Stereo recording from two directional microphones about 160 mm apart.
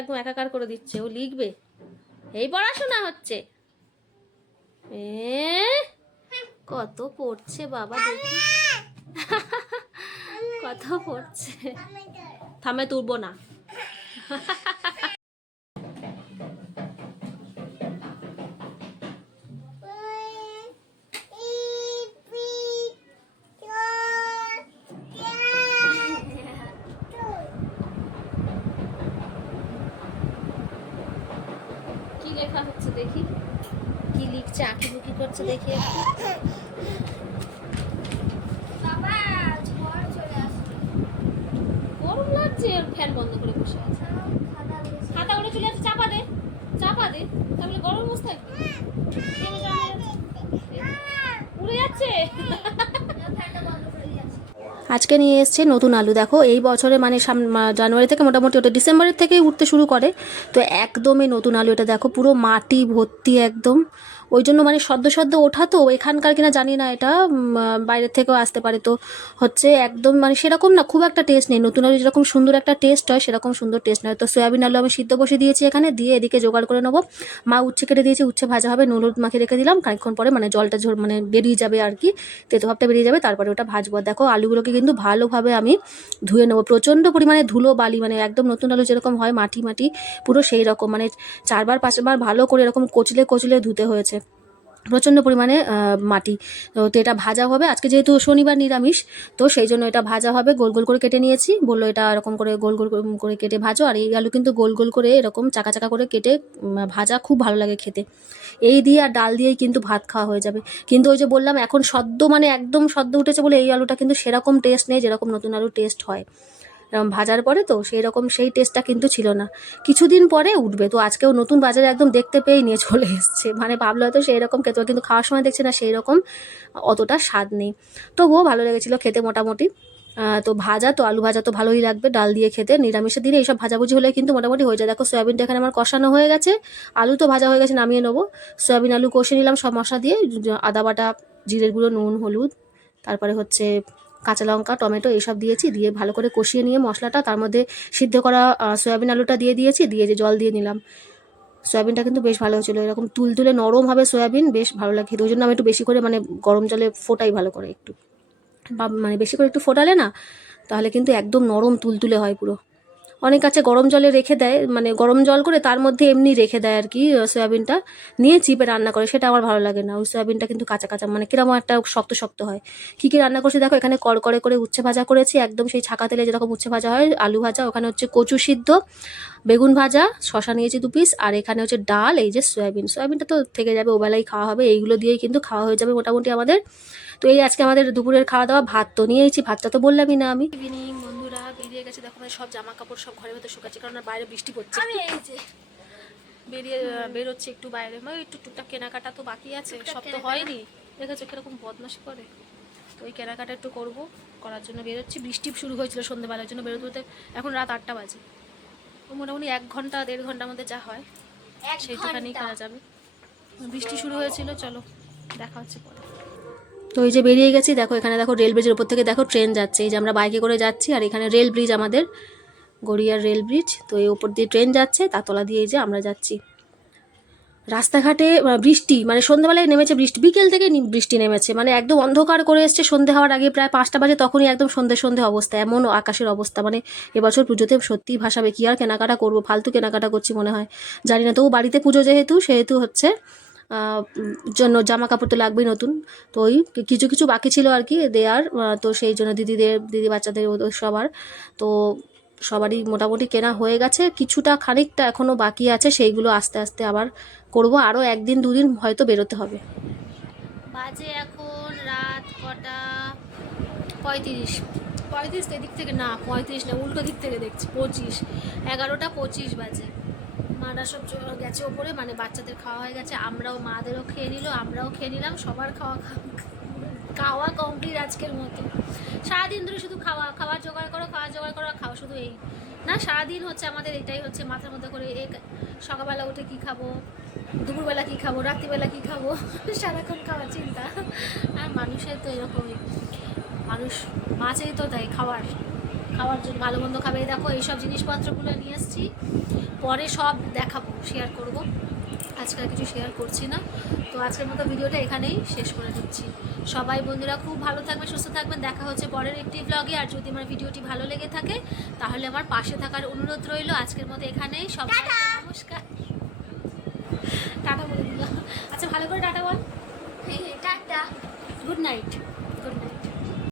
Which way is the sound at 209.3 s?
5° right (ahead or behind).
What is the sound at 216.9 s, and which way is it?
Speech, 10° right (ahead or behind).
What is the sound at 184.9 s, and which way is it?
A woman's voice, 5° right (ahead or behind).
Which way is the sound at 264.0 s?
5° left (ahead or behind).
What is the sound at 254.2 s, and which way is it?
Speech, 15° right (ahead or behind).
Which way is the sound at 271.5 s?
15° left (ahead or behind).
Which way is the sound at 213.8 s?
5° right (ahead or behind).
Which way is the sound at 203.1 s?
5° right (ahead or behind).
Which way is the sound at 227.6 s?
15° right (ahead or behind).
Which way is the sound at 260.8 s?
5° left (ahead or behind).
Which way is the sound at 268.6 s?
Centre (ahead or behind).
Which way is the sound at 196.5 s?
5° right (ahead or behind).